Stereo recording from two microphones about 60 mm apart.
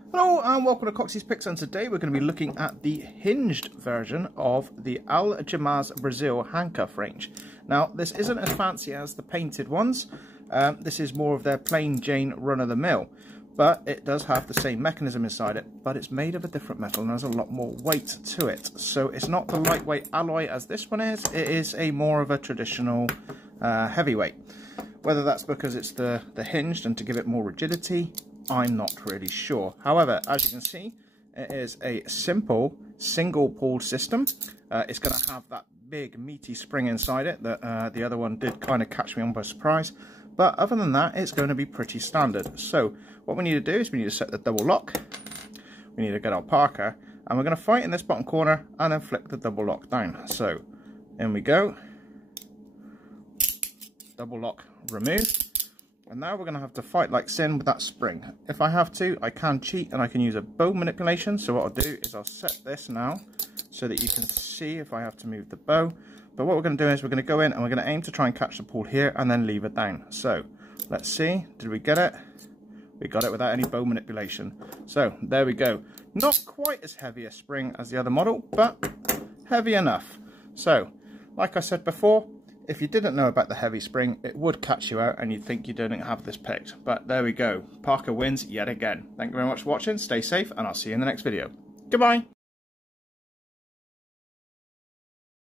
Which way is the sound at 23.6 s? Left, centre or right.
Right.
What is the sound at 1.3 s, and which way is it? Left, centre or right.
Speech, right.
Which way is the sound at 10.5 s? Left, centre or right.
Right.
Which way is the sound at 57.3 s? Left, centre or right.
Right.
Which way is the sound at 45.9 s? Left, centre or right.
Right.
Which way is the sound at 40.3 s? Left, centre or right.
Right.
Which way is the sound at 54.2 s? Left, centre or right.
Right.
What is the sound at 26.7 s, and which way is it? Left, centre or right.
Speech, right.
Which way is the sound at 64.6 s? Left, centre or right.
Right.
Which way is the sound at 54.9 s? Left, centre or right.
Right.